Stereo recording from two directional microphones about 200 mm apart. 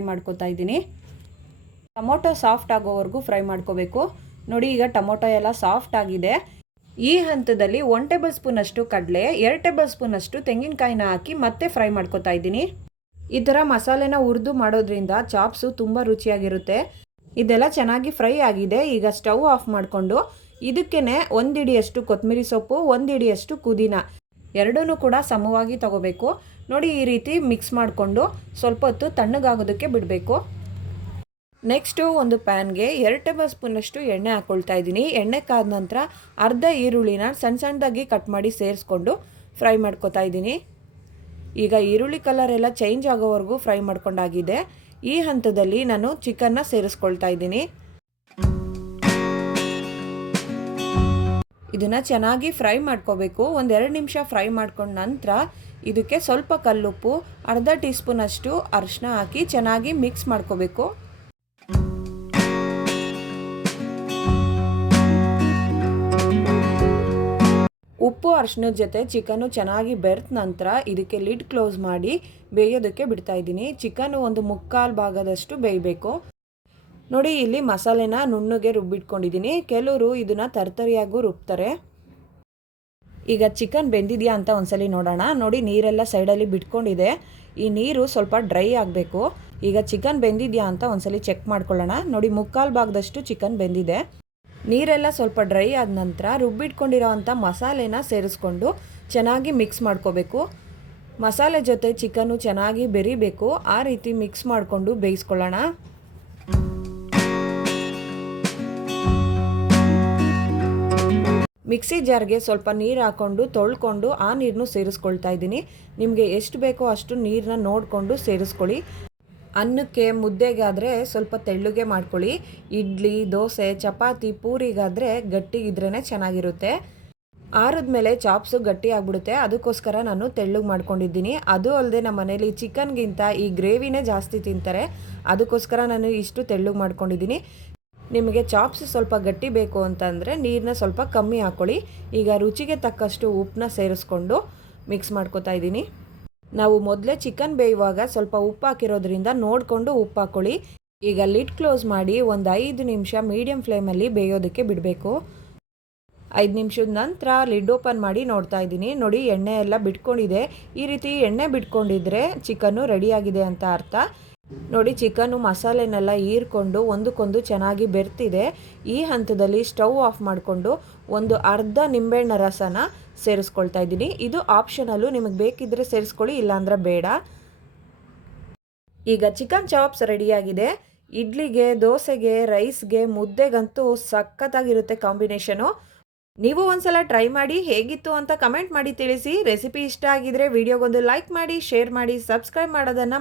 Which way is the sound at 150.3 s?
40° right (ahead or behind).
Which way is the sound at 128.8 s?
40° right (ahead or behind).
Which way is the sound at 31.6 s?
40° right (ahead or behind).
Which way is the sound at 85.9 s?
35° right (ahead or behind).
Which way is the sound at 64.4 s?
Centre (ahead or behind).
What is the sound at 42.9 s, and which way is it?
Speech, 40° right (ahead or behind).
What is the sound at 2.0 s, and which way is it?
A woman's voice, 35° right (ahead or behind).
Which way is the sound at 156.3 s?
35° right (ahead or behind).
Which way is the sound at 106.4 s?
Centre (ahead or behind).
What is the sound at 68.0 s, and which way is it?
Speech, 40° right (ahead or behind).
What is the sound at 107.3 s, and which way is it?
Music, centre (ahead or behind).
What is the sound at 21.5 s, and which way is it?
A woman's voice, 35° right (ahead or behind).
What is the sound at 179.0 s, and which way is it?
A woman's voice, 40° right (ahead or behind).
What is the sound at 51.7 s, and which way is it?
A woman's voice, 40° right (ahead or behind).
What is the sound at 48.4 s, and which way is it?
Music, centre (ahead or behind).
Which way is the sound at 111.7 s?
40° right (ahead or behind).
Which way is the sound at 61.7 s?
Centre (ahead or behind).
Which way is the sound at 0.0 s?
35° right (ahead or behind).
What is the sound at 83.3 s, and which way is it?
Speech, 35° right (ahead or behind).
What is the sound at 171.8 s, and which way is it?
A woman's voice, 35° right (ahead or behind).